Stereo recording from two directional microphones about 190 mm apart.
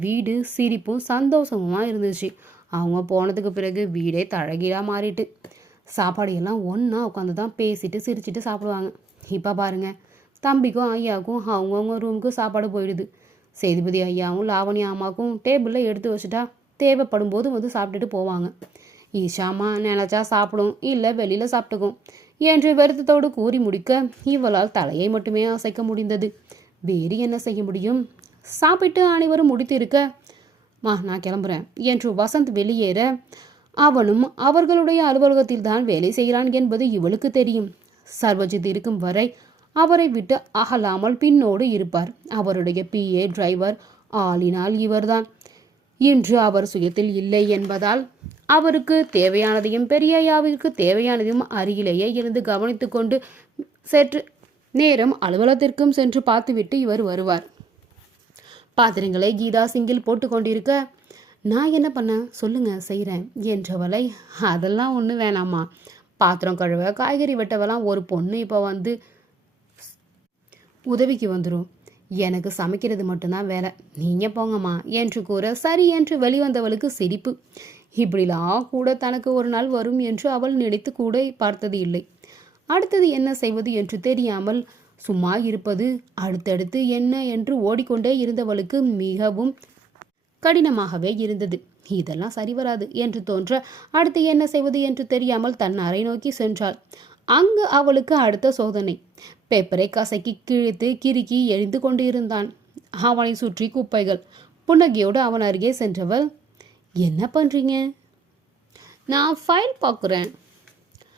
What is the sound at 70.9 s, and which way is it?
A woman's voice, 20° right (ahead or behind).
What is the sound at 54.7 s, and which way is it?
Speech, 25° right (ahead or behind).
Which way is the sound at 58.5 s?
25° right (ahead or behind).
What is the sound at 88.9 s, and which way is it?
A woman's voice, 20° right (ahead or behind).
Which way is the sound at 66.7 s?
15° right (ahead or behind).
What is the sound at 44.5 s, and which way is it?
A woman's voice, 15° right (ahead or behind).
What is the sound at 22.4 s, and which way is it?
A woman's voice, 15° right (ahead or behind).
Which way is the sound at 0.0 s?
10° right (ahead or behind).